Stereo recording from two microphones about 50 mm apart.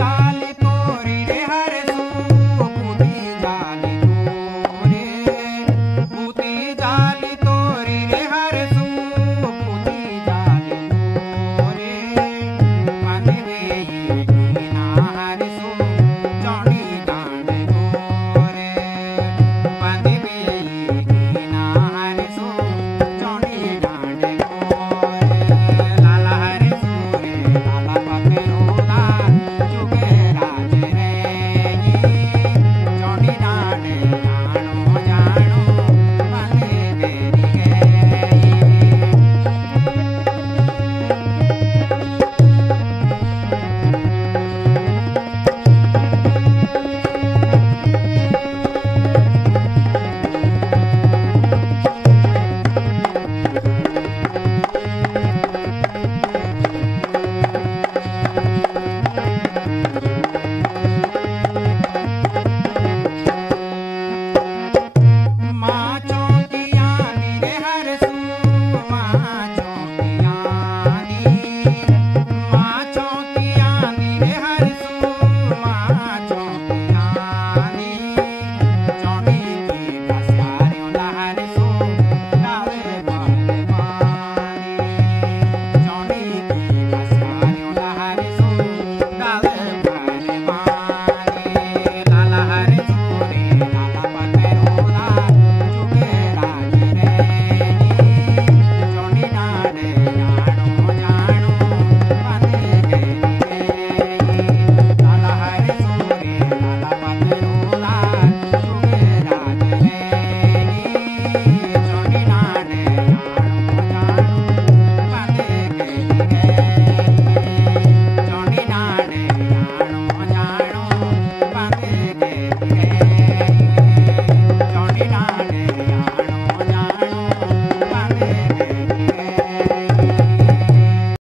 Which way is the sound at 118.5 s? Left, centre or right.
Right.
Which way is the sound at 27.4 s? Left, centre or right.
Right.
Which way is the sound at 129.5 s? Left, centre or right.
Right.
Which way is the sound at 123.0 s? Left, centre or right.
Right.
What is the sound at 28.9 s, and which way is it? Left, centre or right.
Music, right.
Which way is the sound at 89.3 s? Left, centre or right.
Right.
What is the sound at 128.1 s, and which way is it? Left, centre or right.
Music, right.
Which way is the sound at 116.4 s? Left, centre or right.
Right.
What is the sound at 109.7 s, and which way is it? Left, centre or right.
Tabla, right.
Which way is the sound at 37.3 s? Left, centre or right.
Right.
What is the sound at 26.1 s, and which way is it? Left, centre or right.
Music, right.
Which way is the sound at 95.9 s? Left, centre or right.
Right.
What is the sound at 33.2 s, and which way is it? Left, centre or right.
Music, right.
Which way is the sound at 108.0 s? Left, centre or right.
Right.